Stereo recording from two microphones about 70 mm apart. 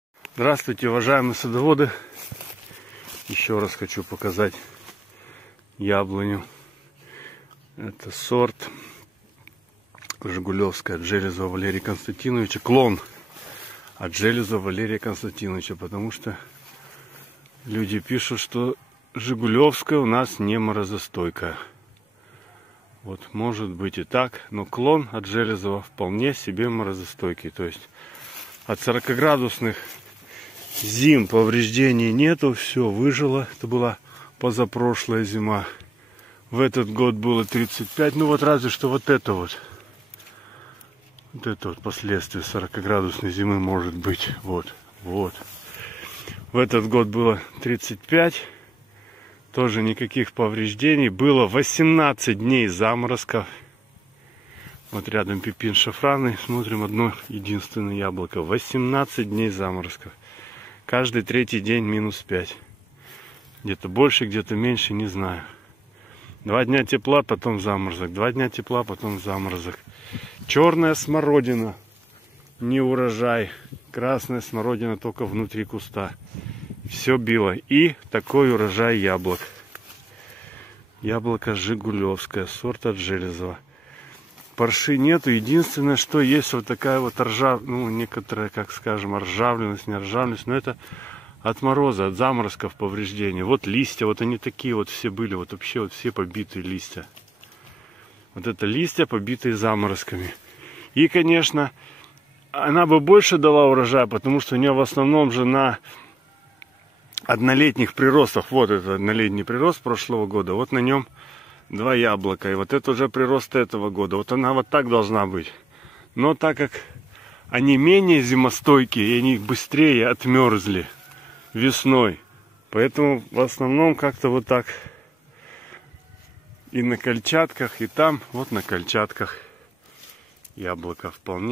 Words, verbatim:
Здравствуйте, уважаемые садоводы! Еще раз хочу показать яблоню. Это сорт Жигулевская от Железова Валерия Константиновича. Клон от Железова Валерия Константиновича. Потому что люди пишут, что Жигулевская у нас не морозостойкая. Вот может быть и так, но клон от Железова вполне себе морозостойкий. То есть от сорокаградусных зим повреждений нету, все выжило. Это была позапрошлая зима. В этот год было тридцать пять. Ну вот разве что вот это вот. Вот это вот последствия сорокаградусной зимы может быть. Вот, вот. В этот год было тридцать пять. Тоже никаких повреждений. Было восемнадцать дней заморозков. Вот рядом пипин шафраны. Смотрим одно единственное яблоко. восемнадцать дней заморозков. Каждый третий день минус пять. Где-то больше, где-то меньше, не знаю. Два дня тепла, потом заморозок. Два дня тепла, потом заморозок. Черная смородина. Не урожай. Красная смородина только внутри куста. Все било. И такой урожай яблок. Яблоко Жигулевское. Сорт от Железова. Парши нету. Единственное, что есть вот такая вот ржав... ну, некоторая, как скажем, ржавленность, не ржавленность, но это от мороза, от заморозков повреждения. Вот листья, вот они такие вот все были, вот вообще вот все побитые листья. Вот это листья, побитые заморозками. И, конечно, она бы больше дала урожая, потому что у нее в основном же на однолетних приростах, вот это однолетний прирост прошлого года, вот на нем два яблока. И вот это уже прирост этого года. Вот она вот так должна быть. Но так как они менее зимостойкие, и они быстрее отмерзли весной. Поэтому в основном как-то вот так и на кольчатках, и там вот на кольчатках яблоко вполне.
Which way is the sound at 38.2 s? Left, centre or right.
Centre.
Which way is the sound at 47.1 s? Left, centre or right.
Left.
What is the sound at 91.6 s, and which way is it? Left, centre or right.
Speech, centre.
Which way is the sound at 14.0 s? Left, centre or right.
Left.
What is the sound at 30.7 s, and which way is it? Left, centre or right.
Speech, centre.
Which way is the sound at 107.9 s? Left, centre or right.
Centre.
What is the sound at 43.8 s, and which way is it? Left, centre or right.
Speech, left.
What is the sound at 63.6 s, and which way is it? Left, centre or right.
Speech, left.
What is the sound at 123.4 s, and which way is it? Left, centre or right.
Speech, left.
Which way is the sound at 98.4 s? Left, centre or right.
Centre.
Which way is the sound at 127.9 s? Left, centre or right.
Centre.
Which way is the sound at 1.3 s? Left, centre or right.
Left.